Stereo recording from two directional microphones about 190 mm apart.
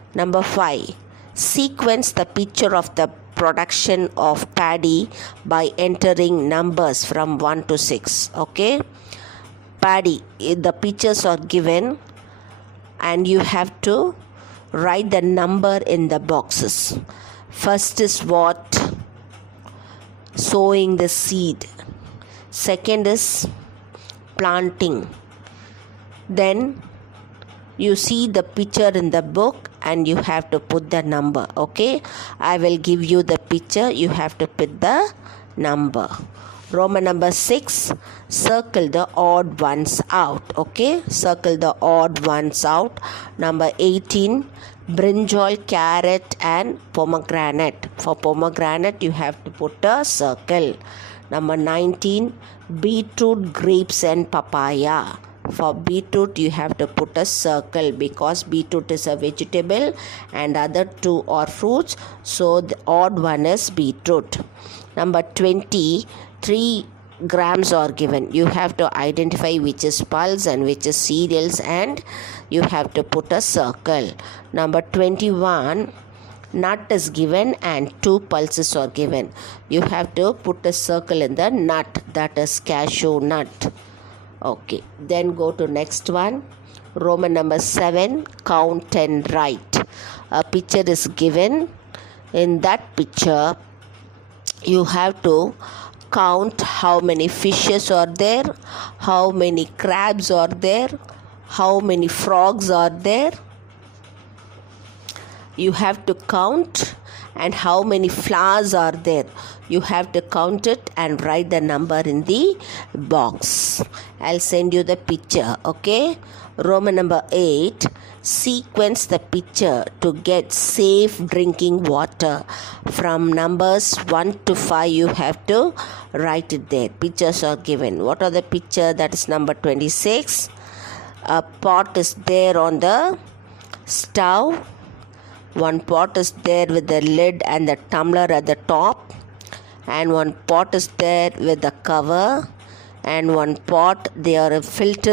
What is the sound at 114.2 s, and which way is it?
A woman's voice, 45° right (ahead or behind).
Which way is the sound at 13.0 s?
50° right (ahead or behind).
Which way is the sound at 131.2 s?
50° right (ahead or behind).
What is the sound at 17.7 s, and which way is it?
A woman's voice, 45° right (ahead or behind).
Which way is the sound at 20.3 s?
45° right (ahead or behind).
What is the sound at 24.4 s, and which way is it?
Speech, 50° right (ahead or behind).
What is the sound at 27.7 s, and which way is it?
Speech, 45° right (ahead or behind).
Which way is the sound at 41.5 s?
45° right (ahead or behind).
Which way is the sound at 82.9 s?
45° right (ahead or behind).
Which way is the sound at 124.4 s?
45° right (ahead or behind).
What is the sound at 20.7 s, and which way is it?
Speech, 45° right (ahead or behind).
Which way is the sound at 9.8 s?
45° right (ahead or behind).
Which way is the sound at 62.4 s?
50° right (ahead or behind).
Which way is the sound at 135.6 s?
50° right (ahead or behind).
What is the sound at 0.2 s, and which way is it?
A woman's voice, 45° right (ahead or behind).